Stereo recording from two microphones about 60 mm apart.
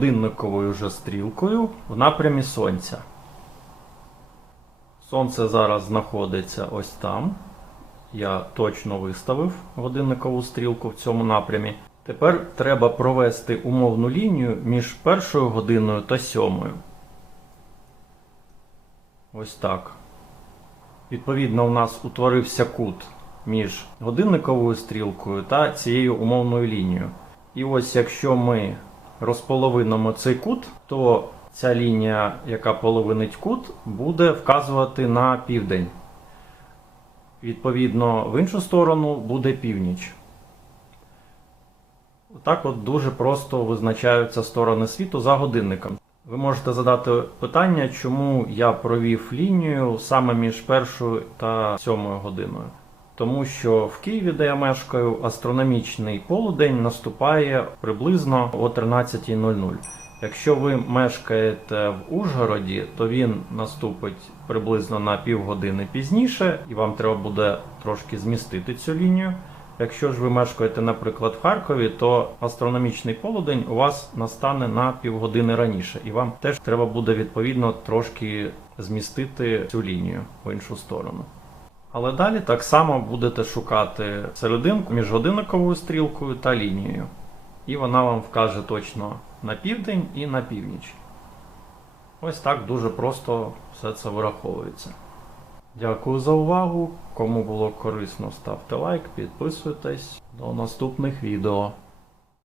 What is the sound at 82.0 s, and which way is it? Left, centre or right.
Speech, left.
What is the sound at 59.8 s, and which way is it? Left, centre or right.
Bicycle bell, centre.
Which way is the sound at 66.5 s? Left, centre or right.
Centre.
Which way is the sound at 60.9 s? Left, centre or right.
Left.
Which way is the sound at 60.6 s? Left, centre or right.
Centre.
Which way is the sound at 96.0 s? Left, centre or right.
Left.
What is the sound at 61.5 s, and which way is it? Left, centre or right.
Speech, left.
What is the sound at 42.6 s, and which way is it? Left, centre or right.
Speech, left.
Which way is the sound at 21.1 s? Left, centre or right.
Left.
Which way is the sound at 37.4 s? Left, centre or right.
Left.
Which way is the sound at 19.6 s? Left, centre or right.
Left.